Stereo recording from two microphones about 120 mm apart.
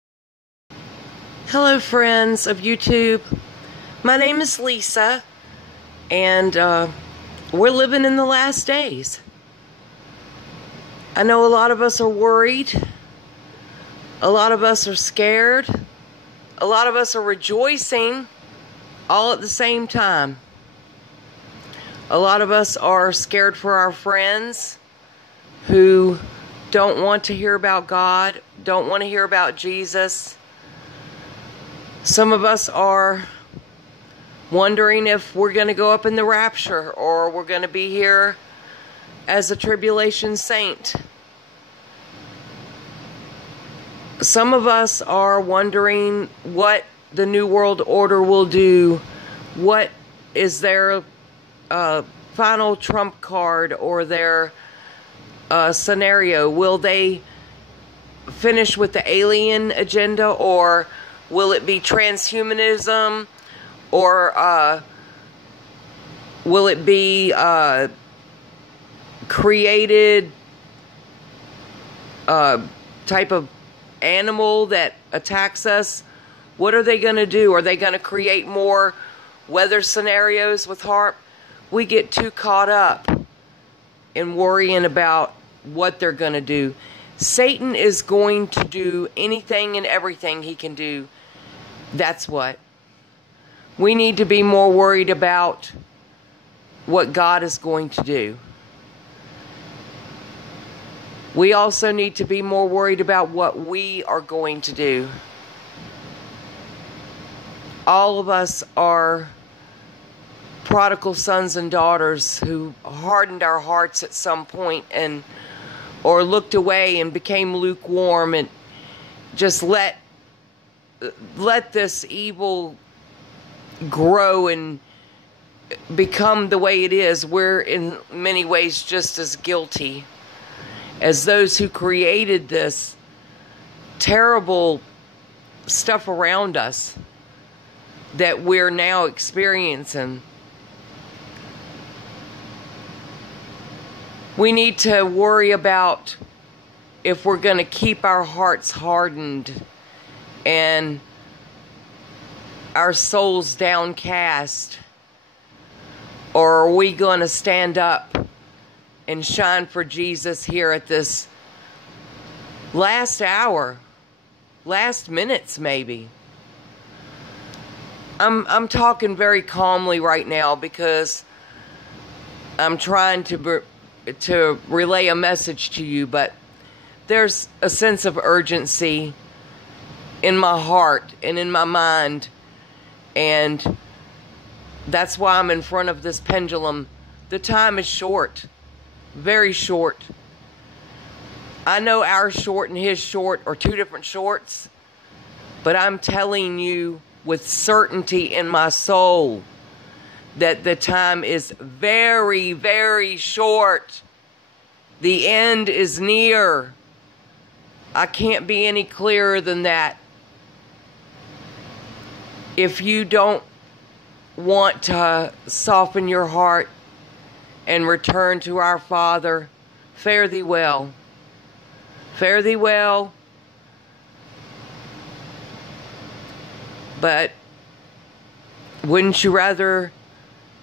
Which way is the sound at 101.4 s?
25° left (ahead or behind).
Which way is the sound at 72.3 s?
20° left (ahead or behind).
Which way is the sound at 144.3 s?
25° left (ahead or behind).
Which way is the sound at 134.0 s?
25° left (ahead or behind).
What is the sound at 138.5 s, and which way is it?
Speech, 20° left (ahead or behind).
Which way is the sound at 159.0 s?
20° left (ahead or behind).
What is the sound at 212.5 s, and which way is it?
Speech, 25° left (ahead or behind).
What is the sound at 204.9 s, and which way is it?
Speech, 20° left (ahead or behind).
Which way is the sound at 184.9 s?
20° left (ahead or behind).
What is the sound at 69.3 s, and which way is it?
Speech, 20° left (ahead or behind).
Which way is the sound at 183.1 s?
20° left (ahead or behind).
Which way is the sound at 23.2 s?
20° left (ahead or behind).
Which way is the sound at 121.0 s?
25° left (ahead or behind).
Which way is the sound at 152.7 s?
20° left (ahead or behind).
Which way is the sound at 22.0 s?
30° left (ahead or behind).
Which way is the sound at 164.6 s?
20° left (ahead or behind).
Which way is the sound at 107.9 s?
25° left (ahead or behind).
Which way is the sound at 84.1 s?
25° left (ahead or behind).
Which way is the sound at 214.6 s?
20° left (ahead or behind).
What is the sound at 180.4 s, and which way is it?
Speech, 15° left (ahead or behind).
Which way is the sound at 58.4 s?
20° left (ahead or behind).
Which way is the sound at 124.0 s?
30° left (ahead or behind).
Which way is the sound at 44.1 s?
20° left (ahead or behind).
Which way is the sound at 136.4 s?
15° left (ahead or behind).